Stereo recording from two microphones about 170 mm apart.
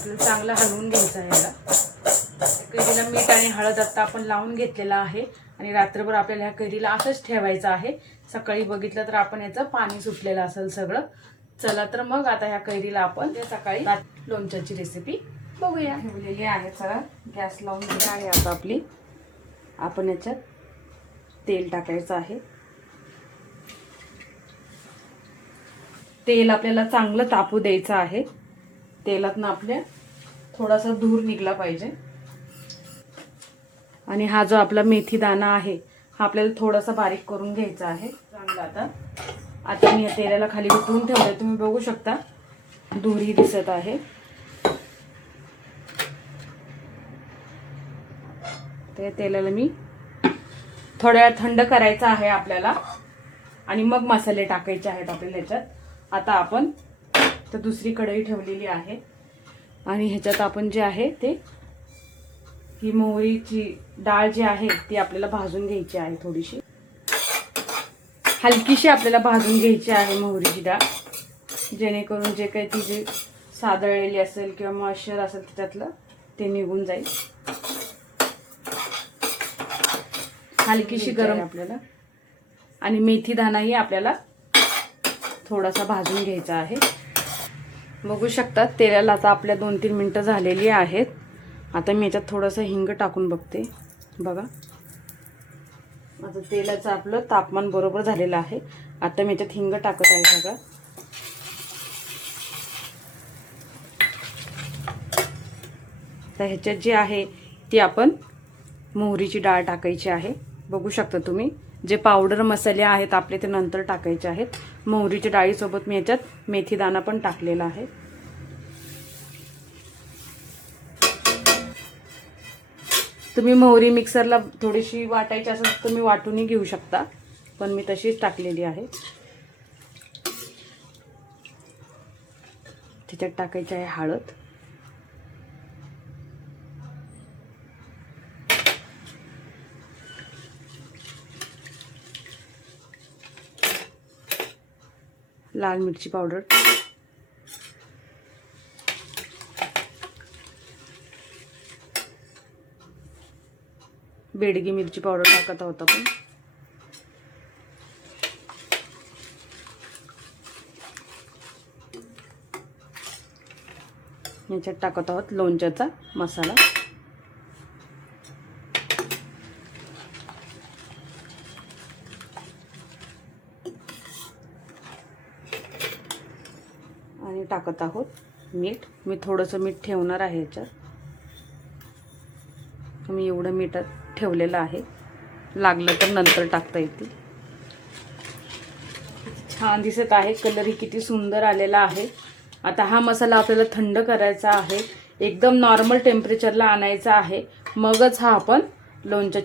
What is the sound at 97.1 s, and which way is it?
Speech, 15° right (ahead or behind).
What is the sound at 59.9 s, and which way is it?
Speech, centre (ahead or behind).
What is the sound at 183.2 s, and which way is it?
A woman's voice, 5° right (ahead or behind).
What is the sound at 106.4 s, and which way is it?
Speech, 5° left (ahead or behind).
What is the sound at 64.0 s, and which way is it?
A woman's voice, 15° right (ahead or behind).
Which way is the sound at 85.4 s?
10° right (ahead or behind).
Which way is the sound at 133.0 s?
10° right (ahead or behind).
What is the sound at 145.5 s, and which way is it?
Speech, 5° right (ahead or behind).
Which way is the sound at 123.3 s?
20° right (ahead or behind).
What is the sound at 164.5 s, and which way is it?
Speech, 5° right (ahead or behind).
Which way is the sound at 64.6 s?
5° right (ahead or behind).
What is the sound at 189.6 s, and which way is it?
A woman's voice, 25° right (ahead or behind).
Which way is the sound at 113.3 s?
Centre (ahead or behind).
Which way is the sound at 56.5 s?
10° right (ahead or behind).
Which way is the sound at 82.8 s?
10° right (ahead or behind).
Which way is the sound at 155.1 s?
5° right (ahead or behind).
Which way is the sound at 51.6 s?
10° right (ahead or behind).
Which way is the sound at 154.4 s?
5° right (ahead or behind).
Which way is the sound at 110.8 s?
10° right (ahead or behind).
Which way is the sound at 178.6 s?
5° right (ahead or behind).